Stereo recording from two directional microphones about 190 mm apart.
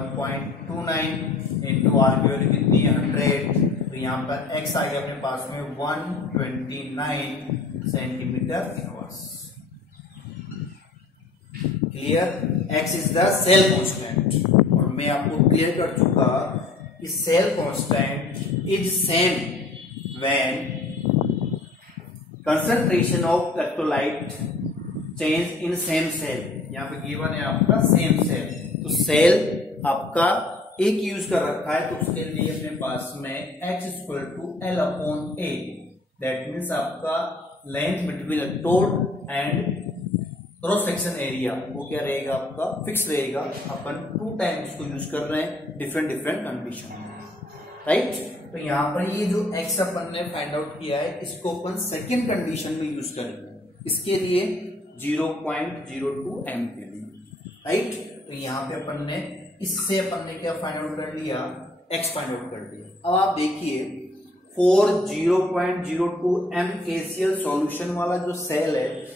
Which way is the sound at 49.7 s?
30° left (ahead or behind).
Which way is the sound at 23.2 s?
5° left (ahead or behind).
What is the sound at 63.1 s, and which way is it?
A woman's voice, 30° left (ahead or behind).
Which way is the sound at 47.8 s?
5° left (ahead or behind).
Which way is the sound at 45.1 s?
10° left (ahead or behind).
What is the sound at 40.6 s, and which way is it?
A man's voice, 10° left (ahead or behind).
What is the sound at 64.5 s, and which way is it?
Speech, 5° left (ahead or behind).